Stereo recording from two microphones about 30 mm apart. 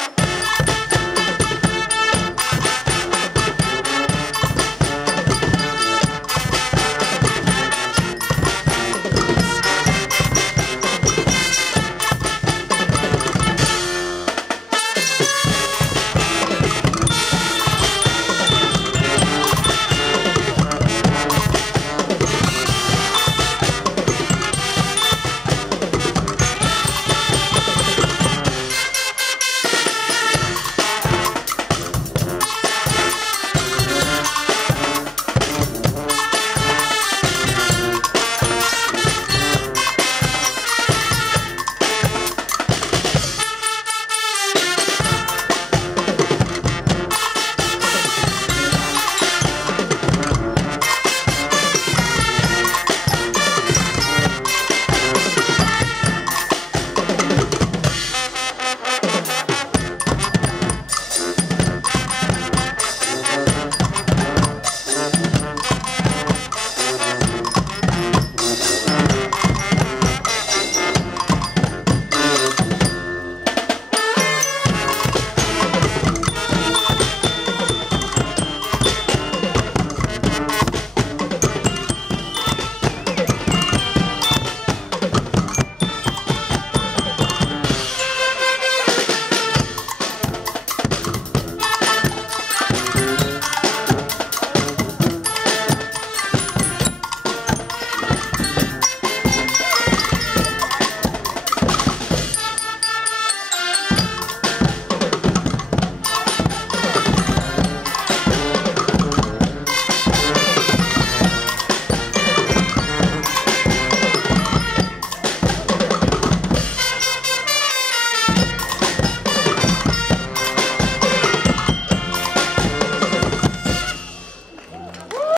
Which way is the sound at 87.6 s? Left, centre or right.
Left.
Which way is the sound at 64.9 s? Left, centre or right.
Centre.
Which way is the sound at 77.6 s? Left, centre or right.
Centre.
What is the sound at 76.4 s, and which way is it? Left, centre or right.
Music, centre.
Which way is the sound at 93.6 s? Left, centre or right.
Left.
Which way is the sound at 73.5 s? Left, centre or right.
Left.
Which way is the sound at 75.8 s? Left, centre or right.
Centre.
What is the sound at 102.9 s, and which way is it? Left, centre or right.
Music, left.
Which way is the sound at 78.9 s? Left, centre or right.
Centre.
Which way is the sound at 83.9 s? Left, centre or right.
Centre.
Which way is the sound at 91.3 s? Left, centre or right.
Centre.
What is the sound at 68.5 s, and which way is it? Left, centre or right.
Drum, centre.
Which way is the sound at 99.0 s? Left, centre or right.
Left.